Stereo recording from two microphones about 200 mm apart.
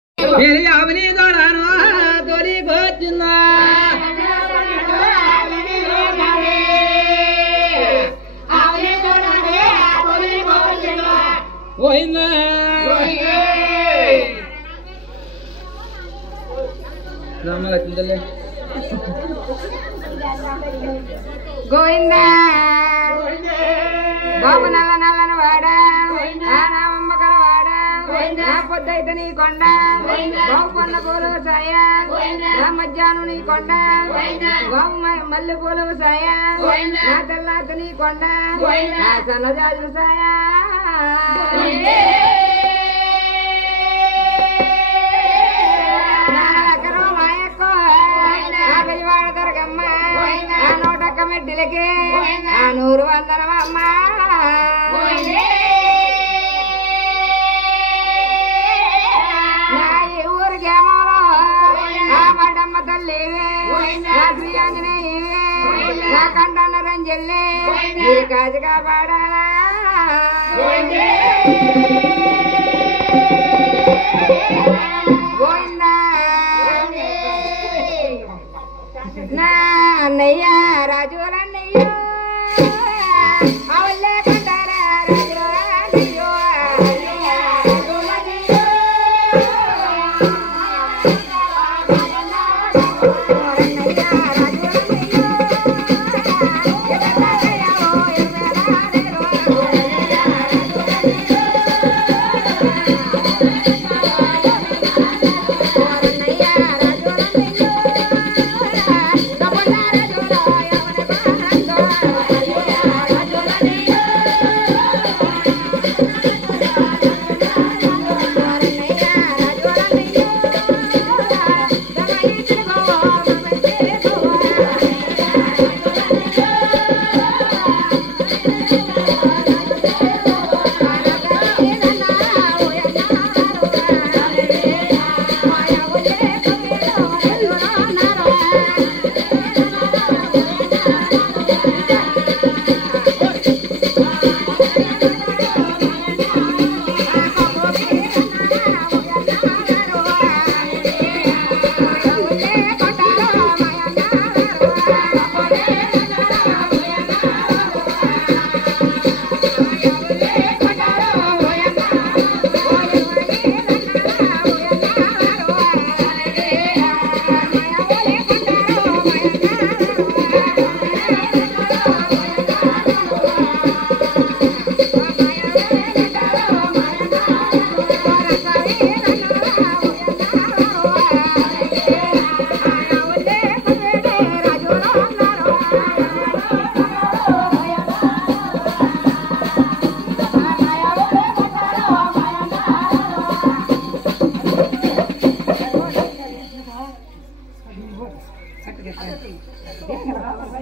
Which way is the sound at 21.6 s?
35° right (ahead or behind).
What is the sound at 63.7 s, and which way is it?
Music, 40° right (ahead or behind).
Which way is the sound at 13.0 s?
35° right (ahead or behind).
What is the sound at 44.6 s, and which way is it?
Music, 40° right (ahead or behind).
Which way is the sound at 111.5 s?
35° right (ahead or behind).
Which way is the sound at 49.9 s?
40° right (ahead or behind).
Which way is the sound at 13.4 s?
10° right (ahead or behind).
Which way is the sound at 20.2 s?
30° right (ahead or behind).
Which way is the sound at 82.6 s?
40° right (ahead or behind).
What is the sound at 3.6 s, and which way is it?
Child singing, 35° right (ahead or behind).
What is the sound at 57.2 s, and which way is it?
Music, 40° right (ahead or behind).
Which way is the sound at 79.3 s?
40° right (ahead or behind).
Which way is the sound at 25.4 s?
40° right (ahead or behind).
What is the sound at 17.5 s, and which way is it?
A man's voice, 35° right (ahead or behind).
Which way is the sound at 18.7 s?
35° right (ahead or behind).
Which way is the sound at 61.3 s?
40° right (ahead or behind).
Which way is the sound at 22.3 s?
35° right (ahead or behind).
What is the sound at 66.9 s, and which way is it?
Child singing, 40° right (ahead or behind).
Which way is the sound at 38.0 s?
35° right (ahead or behind).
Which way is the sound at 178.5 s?
45° right (ahead or behind).